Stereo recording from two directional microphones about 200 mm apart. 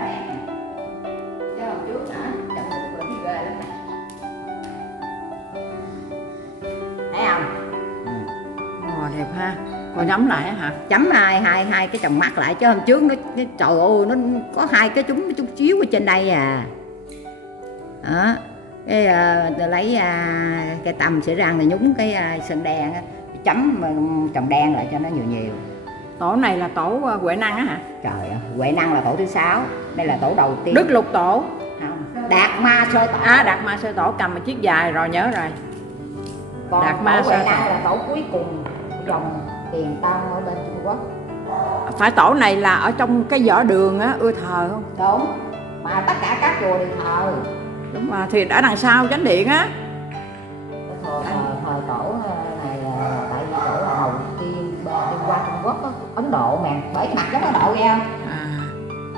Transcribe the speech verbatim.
Cho một chút nữa, chậm một bữa thì ghê lắm nè. Thấy không? Ồ, đẹp ha. Còn nhắm lại hả? Chấm hai hai hai cái chồng mắt lại chứ hôm trước nó trời ơi nó có hai cái chúng chút xíu ở trên đây à. Đó. Cái uh, lấy uh, cái tăm sẽ răng này nhúng cái uh, sơn đen chấm uh, chồng đen lại cho nó nhiều nhiều. Tổ này là tổ uh, Huệ Năng á hả? Trời ơi, Huệ Năng là tổ thứ sáu, đây là tổ đầu tiên. Đức Lục tổ. Không. Đạt Ma Sơ tổ. À, Đạt Ma Sơ tổ cầm một chiếc dài rồi nhớ rồi. Còn Đạt Ma Sơ tổ là tổ cuối cùng dòng Tiền Tông ở bên Trung Quốc. Phải tổ này là ở trong cái võ đường á ưa thờ không? Đúng. Mà tất cả các chùa đều thờ. Đúng mà thì ở đằng sau chánh điện á. Thời, thời tổ này tại vì tổ là đầu tiên đi qua Trung Quốc á, Ấn Độ mà, bởi mặt giống Ấn Độ ghê không?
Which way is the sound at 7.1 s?
65° left (ahead or behind).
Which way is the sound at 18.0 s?
60° left (ahead or behind).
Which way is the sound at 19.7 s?
65° left (ahead or behind).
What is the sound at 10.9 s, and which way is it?
A woman's voice, 60° left (ahead or behind).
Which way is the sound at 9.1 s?
10° left (ahead or behind).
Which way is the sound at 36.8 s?
Centre (ahead or behind).